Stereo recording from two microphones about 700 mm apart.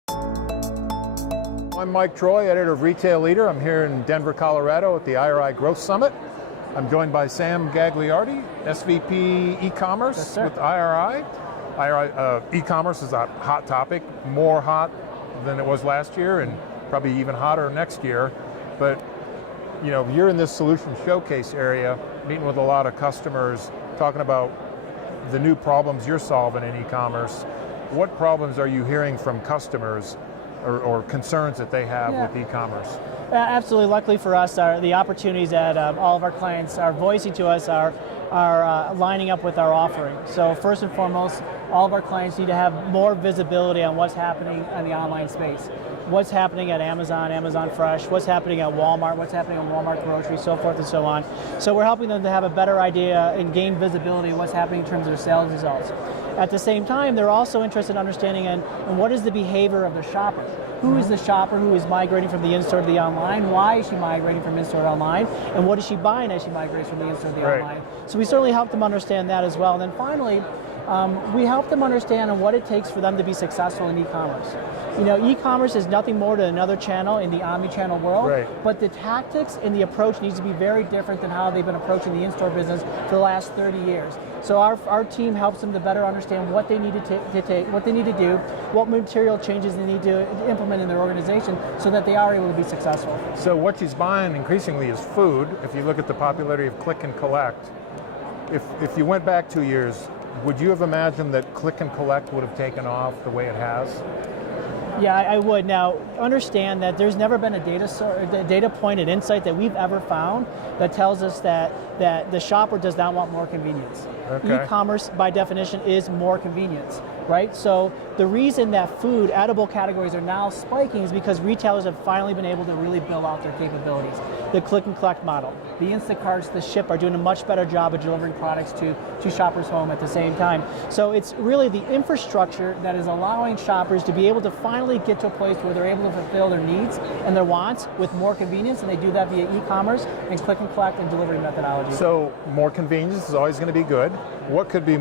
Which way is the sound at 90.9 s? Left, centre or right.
Right.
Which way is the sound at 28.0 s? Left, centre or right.
Left.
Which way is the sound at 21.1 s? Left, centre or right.
Left.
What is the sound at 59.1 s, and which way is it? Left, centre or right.
Speech, right.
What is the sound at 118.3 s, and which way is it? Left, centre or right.
Speech, right.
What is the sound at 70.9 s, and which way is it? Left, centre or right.
Speech, right.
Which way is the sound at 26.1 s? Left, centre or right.
Left.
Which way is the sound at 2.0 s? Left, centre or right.
Left.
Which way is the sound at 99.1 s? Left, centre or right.
Left.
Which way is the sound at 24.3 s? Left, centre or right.
Left.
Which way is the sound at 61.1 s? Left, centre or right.
Right.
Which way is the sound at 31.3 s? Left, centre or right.
Left.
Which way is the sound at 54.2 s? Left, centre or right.
Right.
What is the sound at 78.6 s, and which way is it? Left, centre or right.
Speech, right.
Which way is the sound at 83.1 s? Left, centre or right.
Right.